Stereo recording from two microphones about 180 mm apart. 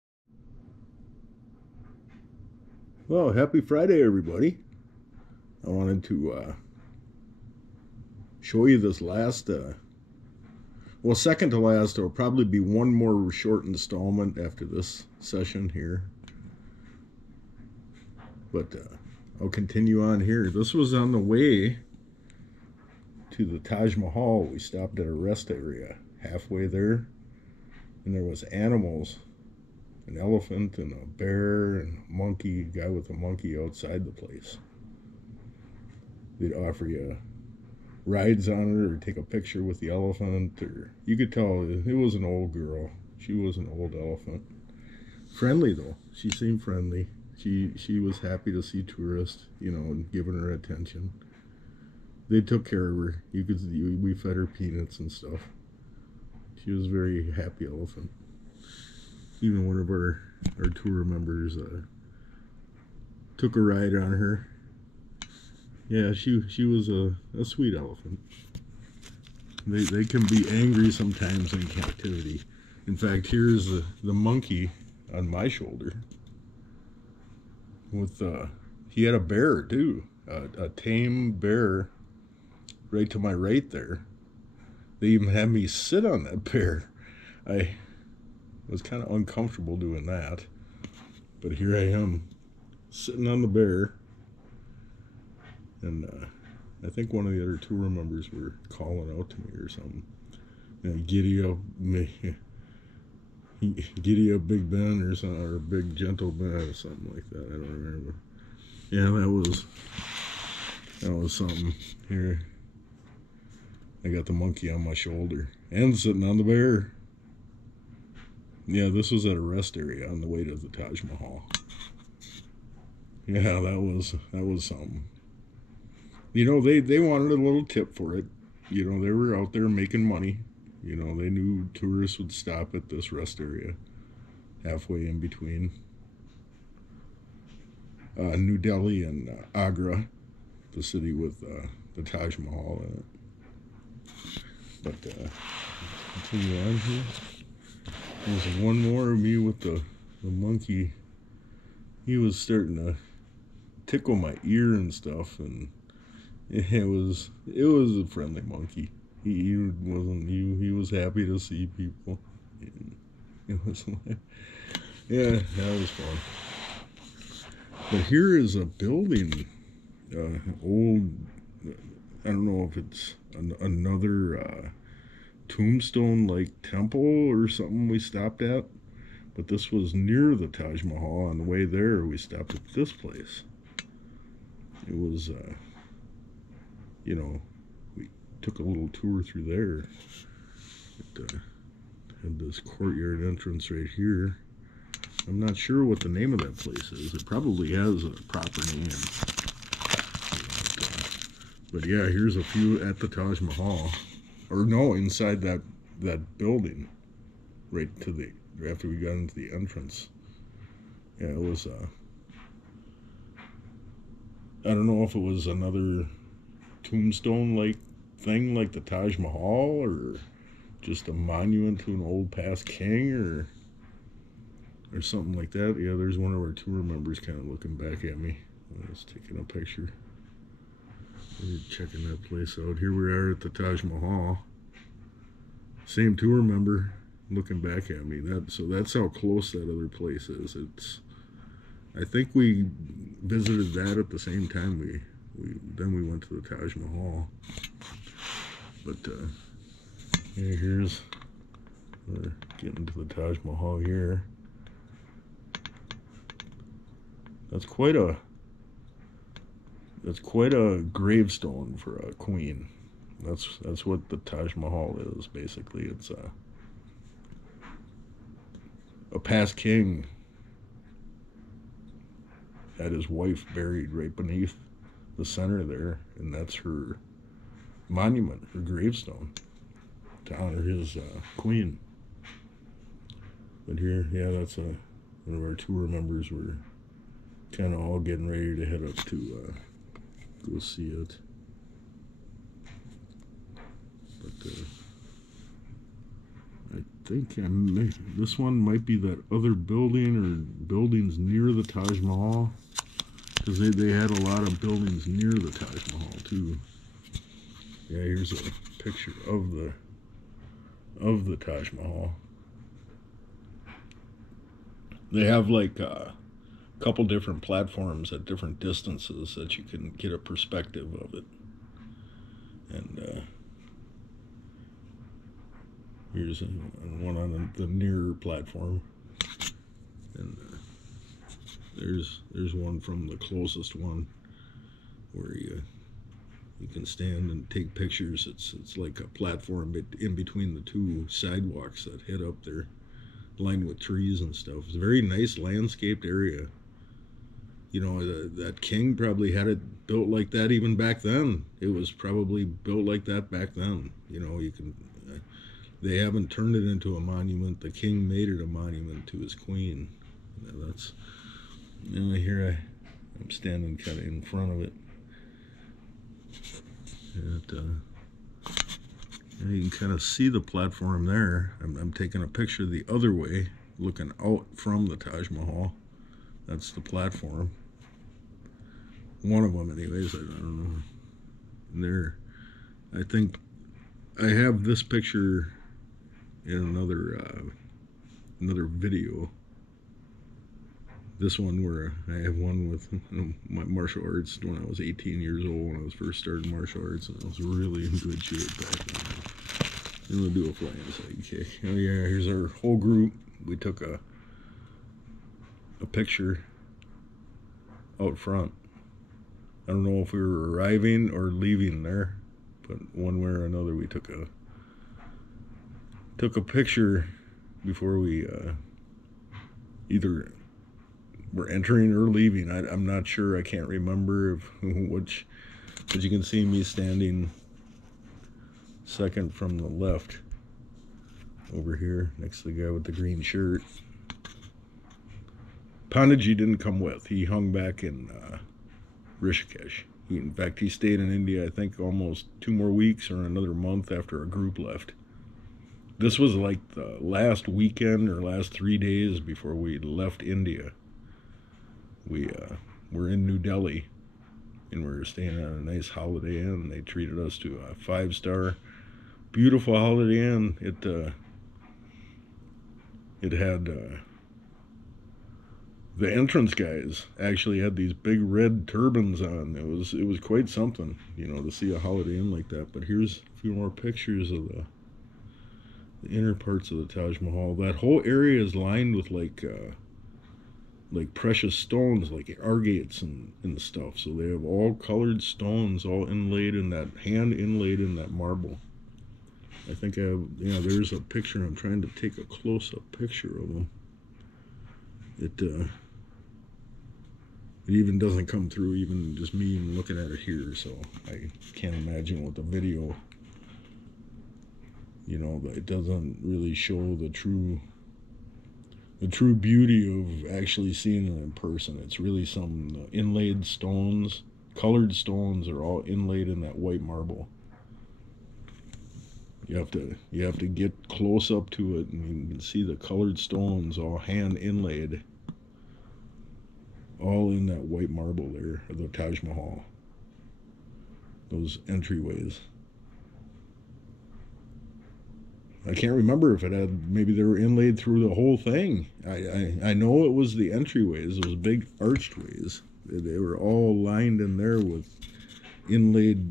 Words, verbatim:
Well, happy Friday, everybody. I wanted to uh, show you this last, uh, well, second to last. There will probably be one more short installment after this session here. But uh, I'll continue on here. This was on the way to the Taj Mahal. We stopped at a rest area halfway there, and there was animals. An elephant and a bear and a monkey, a guy with a monkey outside the place. They'd offer you rides on it or take a picture with the elephant, or you could tell it was an old girl. She was an old elephant. Friendly though. She seemed friendly. She she was happy to see tourists, you know, and giving her attention. They took care of her. You could we fed her peanuts and stuff. She was a very happy elephant. Even one of our, our tour members uh, took a ride on her. Yeah, she she was a, a sweet elephant. They they can be angry sometimes in captivity. In fact, here's the, the monkey on my shoulder. With uh, he had a bear too, a, a tame bear, right to my right there. They even had me sit on that bear. I. It was kind of uncomfortable doing that, but here I am sitting on the bear, and uh, I think one of the other tour members were calling out to me or something. You know, giddy up, me, giddy up, Big Ben or something, or Big Gentle Ben or something like that. I don't remember. Yeah, that was that was something. Here, I got the monkey on my shoulder and sitting on the bear. Yeah, this was at a rest area on the way to the Taj Mahal. Yeah, that was that was something. You know, they, they wanted a little tip for it. You know, they were out there making money. You know, they knew tourists would stop at this rest area halfway in between uh, New Delhi and uh, Agra, the city with uh, the Taj Mahal in it. But uh, continue on here. There's one more of me with the, the monkey. He was starting to tickle my ear and stuff, and it was it was a friendly monkey. He, he wasn't he, he was happy to see people. And it was like, yeah, that was fun. But here is a building, uh, old. I don't know if it's an, another. Uh, tombstone like temple or something we stopped at, but this was near the Taj Mahal. On the way there we stopped at this place. It was uh you know, we took a little tour through there. It uh, had this courtyard entrance right here. I'm not sure what the name of that place is. It probably has a proper name, but, uh, but yeah, here's a few at the Taj Mahal. Or no, inside that that building, right to the after we got into the entrance. Yeah, it was. Uh, I don't know if it was another tombstone-like thing, like the Taj Mahal, or just a monument to an old past king, or or something like that. Yeah, there's one of our tour members kind of looking back at me. I was taking a picture. We're checking that place out. Here we are at the Taj Mahal. Same tour member looking back at me. That so that's how close that other place is. It's. I think we visited that at the same time. We we then we went to the Taj Mahal. But uh, yeah, here's we're getting to the Taj Mahal here. That's quite a. That's quite a gravestone for a queen. That's that's what the Taj Mahal is, basically. It's a, a past king had his wife buried right beneath the center there, and that's her monument, her gravestone, to honor his uh, queen. But here, yeah, that's a, one of our tour members were kind of all getting ready to head up to uh, go see it. But uh, I think I may, this one might be that other building or buildings near the Taj Mahal, because they, they had a lot of buildings near the Taj Mahal too. Yeah, here's a picture of the of the Taj Mahal. They have like a couple different platforms at different distances that you can get a perspective of it. And uh, here's a, one on the nearer platform, and uh, there's there's one from the closest one where you you can stand and take pictures. It's it's like a platform in between the two sidewalks that head up there, lined with trees and stuff. It's a very nice landscaped area. You know, the, that king probably had it built like that even back then. It was probably built like that back then. You know, you can. Uh, they haven't turned it into a monument. The king made it a monument to his queen. And that's. You know, here I, I'm standing kind of in front of it. It uh, you can kind of see the platform there. I'm, I'm taking a picture the other way, looking out from the Taj Mahal. That's the platform. One of them, anyways. I don't know. And there, I think I have this picture in another uh, another video. This one where I have one with, you know, my martial arts when I was eighteen years old, when I was first starting martial arts, and I was really in good shape back then. And we'll do a flying side kick. Oh yeah, here's our whole group. We took a a picture out front. I don't know if we were arriving or leaving there, but one way or another we took a took a picture before we uh, either were entering or leaving. I, I'm not sure. I can't remember if, which, but you can see me standing second from the left over here next to the guy with the green shirt. Panditji didn't come with. He hung back in uh, Rishikesh. He, in fact, he stayed in India, I think, almost two more weeks or another month after our group left. This was like the last weekend or last three days before we left India. We uh, were in New Delhi, and we were staying at a nice Holiday Inn. They treated us to a five-star, beautiful Holiday Inn. It uh, it had uh, the entrance guys actually had these big red turbans on. It was it was quite something, you know, to see a Holiday Inn like that. But here's a few more pictures of the the inner parts of the Taj Mahal. That whole area is lined with like. Uh, like precious stones, like agates and, and stuff. So they have all colored stones, all inlaid in that, hand inlaid in that marble. I think I have, yeah, there's a picture. I'm trying to take a close-up picture of them. It, uh, it even doesn't come through, even just me even looking at it here, so I can't imagine what the video, you know, it doesn't really show the true The true beauty of actually seeing it in person. It's really some uh, inlaid stones, colored stones are all inlaid in that white marble. You have to you have to get close up to it, and you can see the colored stones all hand inlaid, all in that white marble there of the Taj Mahal. Those entryways. I can't remember if it had, maybe they were inlaid through the whole thing. I, I, I know it was the entryways, those big archways. They, they were all lined in there with inlaid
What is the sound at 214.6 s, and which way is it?
Speech, 10° right (ahead or behind).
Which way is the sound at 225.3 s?
10° right (ahead or behind).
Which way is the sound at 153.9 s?
10° right (ahead or behind).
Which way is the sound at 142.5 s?
10° right (ahead or behind).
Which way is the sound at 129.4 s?
10° right (ahead or behind).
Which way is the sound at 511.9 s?
10° right (ahead or behind).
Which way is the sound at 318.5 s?
30° left (ahead or behind).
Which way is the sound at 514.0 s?
25° left (ahead or behind).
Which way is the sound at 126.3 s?
10° right (ahead or behind).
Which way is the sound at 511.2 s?
30° left (ahead or behind).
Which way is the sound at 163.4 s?
10° right (ahead or behind).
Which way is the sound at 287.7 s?
10° right (ahead or behind).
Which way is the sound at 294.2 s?
Centre (ahead or behind).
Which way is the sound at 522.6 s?
10° right (ahead or behind).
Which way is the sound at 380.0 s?
10° right (ahead or behind).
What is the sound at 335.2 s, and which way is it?
Speech, 10° right (ahead or behind).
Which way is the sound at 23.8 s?
5° right (ahead or behind).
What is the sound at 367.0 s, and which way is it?
Speech, 5° right (ahead or behind).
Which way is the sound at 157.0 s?
25° left (ahead or behind).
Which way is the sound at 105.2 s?
10° right (ahead or behind).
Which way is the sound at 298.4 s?
15° right (ahead or behind).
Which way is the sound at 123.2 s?
10° right (ahead or behind).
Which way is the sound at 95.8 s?
20° right (ahead or behind).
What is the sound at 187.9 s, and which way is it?
Speech, 15° right (ahead or behind).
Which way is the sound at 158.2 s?
10° right (ahead or behind).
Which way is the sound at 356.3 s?
10° right (ahead or behind).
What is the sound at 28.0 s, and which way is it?
Speech, 10° right (ahead or behind).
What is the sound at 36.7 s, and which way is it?
Speech, 10° right (ahead or behind).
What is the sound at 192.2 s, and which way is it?
Speech, 10° right (ahead or behind).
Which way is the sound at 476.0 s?
10° right (ahead or behind).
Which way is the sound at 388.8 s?
10° right (ahead or behind).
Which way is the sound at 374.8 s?
15° right (ahead or behind).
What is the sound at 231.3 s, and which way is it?
Speech, 5° right (ahead or behind).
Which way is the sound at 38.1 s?
5° right (ahead or behind).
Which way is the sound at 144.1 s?
10° right (ahead or behind).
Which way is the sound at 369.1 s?
10° right (ahead or behind).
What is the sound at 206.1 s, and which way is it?
Speech, 5° right (ahead or behind).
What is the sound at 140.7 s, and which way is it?
Speech, 10° right (ahead or behind).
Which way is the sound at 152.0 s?
10° right (ahead or behind).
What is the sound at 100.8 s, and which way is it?
Speech, 15° right (ahead or behind).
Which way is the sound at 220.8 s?
10° right (ahead or behind).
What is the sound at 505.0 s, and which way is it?
Speech, 15° right (ahead or behind).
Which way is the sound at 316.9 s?
10° right (ahead or behind).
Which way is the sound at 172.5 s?
10° right (ahead or behind).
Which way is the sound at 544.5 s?
5° right (ahead or behind).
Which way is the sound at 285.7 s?
35° left (ahead or behind).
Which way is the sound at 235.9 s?
10° right (ahead or behind).